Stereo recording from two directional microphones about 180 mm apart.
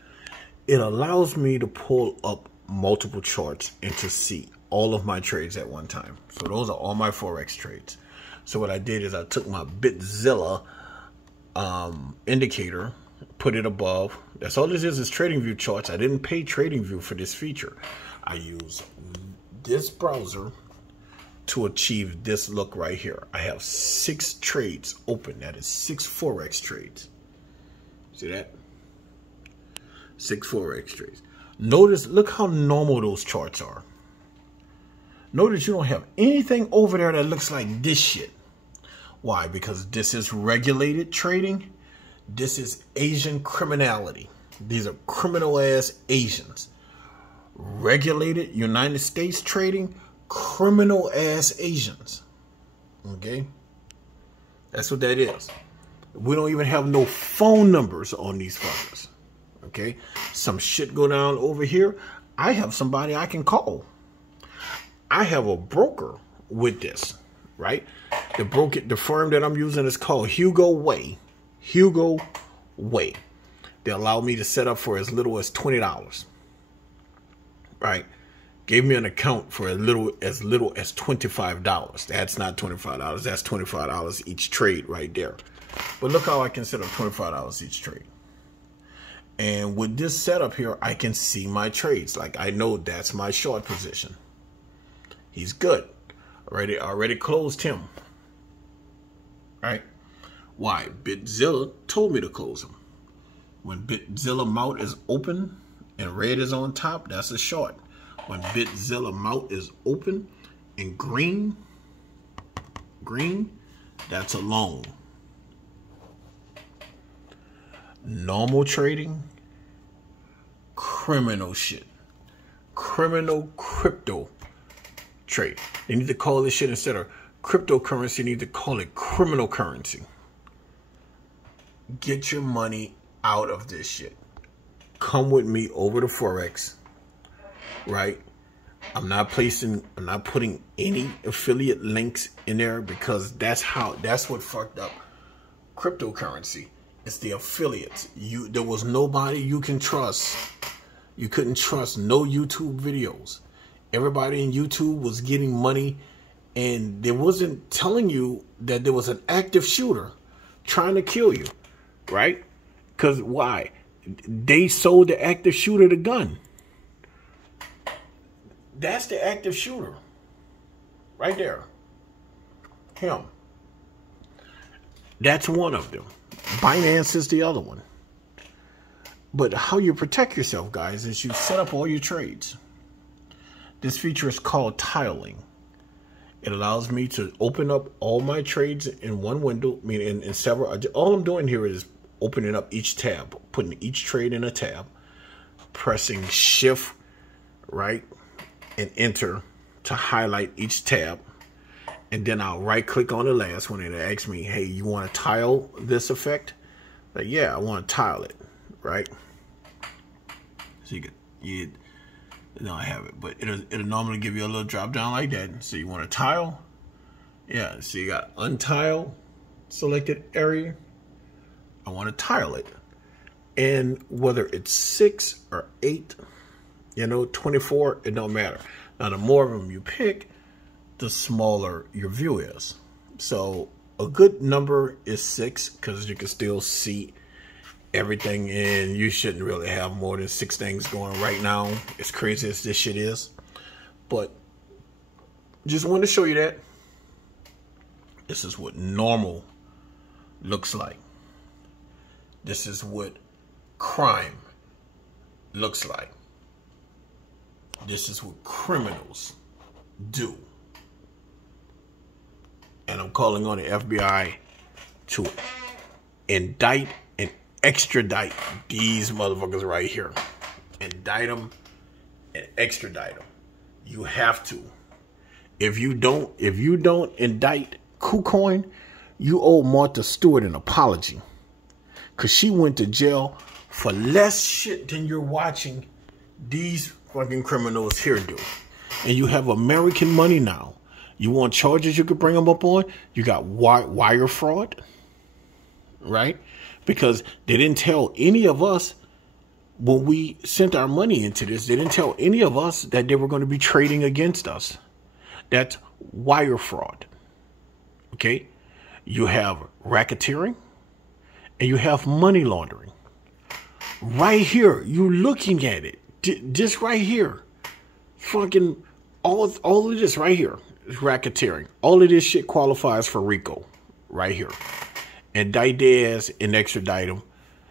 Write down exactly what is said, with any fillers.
It allows me to pull up multiple charts and to see all of my trades at one time. So those are all my Forex trades. So what I did is I took my Bitzilla um, indicator, put it above. That's all this is, is TradingView charts. I didn't pay TradingView for this feature. I use this browser to achieve this look right here. I have six trades open. That is six Forex trades. See that? Six Forex trades. Notice, look how normal those charts are. Notice you don't have anything over there that looks like this shit. Why? Because this is regulated trading. This is Asian criminality. These are criminal ass Asians. Regulated United States trading, criminal ass Asians. Okay? That's what that is. We don't even have no phone numbers on these fuckers. Okay? Some shit go down over here. I have somebody I can call. I have a broker with this, right? The broker, the firm that I'm using is called Hugo Way. Hugo Way. They allow me to set up for as little as twenty dollars. Right? Gave me an account for as little as little as twenty-five dollars. That's not twenty-five dollars. That's twenty-five dollars each trade right there. But look how I can set up twenty-five dollars each trade. And with this setup here, I can see my trades. Like I know that's my short position. He's good. Already, already closed him. Right? Why? Bitzilla told me to close him. When Bitzilla mount is open and red is on top, that's a short. When Bitzilla mount is open and green, green, that's a long. Normal trading, criminal shit. Criminal crypto trade. They need to call this shit, instead of cryptocurrency, they need to call it criminal currency. Get your money out of this shit. Come with me over to Forex, right? I'm not placing, I'm not putting any affiliate links in there, because that's how, that's what fucked up cryptocurrency. It's the affiliates. You, there was nobody you can trust. You couldn't trust no YouTube videos. Everybody in YouTube was getting money, and they wasn't telling you that there was an active shooter trying to kill you, right? Because why? They sold the active shooter the gun. That's the active shooter right there. him. That's one of them. Binance is the other one. But how you protect yourself, guys, is you set up all your trades. This feature is called tiling. It allows me to open up all my trades in one window, I mean, in, in several. All I'm doing here is opening up each tab, putting each trade in a tab, pressing shift, right, and enter to highlight each tab. And then I'll right click on the last one and it asks me, hey, you want to tile this effect? Like, yeah, I want to tile it, right? So you can, you, no, I have it, but it'll, it'll normally give you a little drop down like that. So you want to tile? Yeah, so you got untile selected area. I want to tile it. And whether it's six or eight, you know, twenty-four, it don't matter. Now, the more of them you pick, the smaller your view is. So a good number is six because you can still see everything, and you shouldn't really have more than six things going right now, as crazy as this shit is. But just wanted to show you that this is what normal looks like. This is what crime looks like. This is what criminals do. And I'm calling on the F B I to indict and extradite these motherfuckers right here. Indict them and extradite them. You have to. If you don't, if you don't indict KuCoin, you owe Martha Stewart an apology. Because she went to jail for less shit than you're watching these fucking criminals here do. And you have American money now. You want charges you could bring them up on? You got wire fraud, right? Because they didn't tell any of us when we sent our money into this, they didn't tell any of us that they were going to be trading against us. That's wire fraud, okay? You have racketeering and you have money laundering. Right here, you're looking at it. This right here, fucking all, all of this right here. Racketeering. All of this shit qualifies for RICO right here. Indict their ass and extradite them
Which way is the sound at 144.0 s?
15° right (ahead or behind).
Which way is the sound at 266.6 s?
5° left (ahead or behind).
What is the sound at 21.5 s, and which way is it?
Speech, 5° right (ahead or behind).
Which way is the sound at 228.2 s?
5° right (ahead or behind).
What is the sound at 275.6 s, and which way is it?
A man's voice, 5° right (ahead or behind).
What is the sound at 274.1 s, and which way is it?
Speech, 5° right (ahead or behind).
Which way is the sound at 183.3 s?
10° right (ahead or behind).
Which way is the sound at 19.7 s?
25° right (ahead or behind).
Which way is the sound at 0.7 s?
15° left (ahead or behind).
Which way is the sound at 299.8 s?
30° right (ahead or behind).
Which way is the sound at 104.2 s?
10° right (ahead or behind).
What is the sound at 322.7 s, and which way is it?
Speech, 10° right (ahead or behind).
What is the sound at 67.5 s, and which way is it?
Speech, 15° left (ahead or behind).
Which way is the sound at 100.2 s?
5° right (ahead or behind).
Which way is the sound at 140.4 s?
30° left (ahead or behind).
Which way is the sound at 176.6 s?
20° right (ahead or behind).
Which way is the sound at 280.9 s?
25° right (ahead or behind).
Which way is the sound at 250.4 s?
10° right (ahead or behind).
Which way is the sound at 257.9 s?
30° right (ahead or behind).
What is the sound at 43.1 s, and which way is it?
Speech, 30° right (ahead or behind).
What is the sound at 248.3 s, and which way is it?
Speech, 10° right (ahead or behind).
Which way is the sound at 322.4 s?
30° right (ahead or behind).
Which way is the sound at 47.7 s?
10° right (ahead or behind).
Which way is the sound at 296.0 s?
40° right (ahead or behind).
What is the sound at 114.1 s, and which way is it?
Speech, 10° right (ahead or behind).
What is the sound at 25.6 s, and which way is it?
Speech, 20° right (ahead or behind).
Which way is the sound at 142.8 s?
15° left (ahead or behind).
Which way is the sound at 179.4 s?
20° right (ahead or behind).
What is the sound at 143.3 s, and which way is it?
Speech, 5° left (ahead or behind).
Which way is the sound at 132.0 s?
Centre (ahead or behind).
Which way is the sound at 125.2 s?
Centre (ahead or behind).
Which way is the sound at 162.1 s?
5° left (ahead or behind).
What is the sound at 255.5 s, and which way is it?
Speech, 20° right (ahead or behind).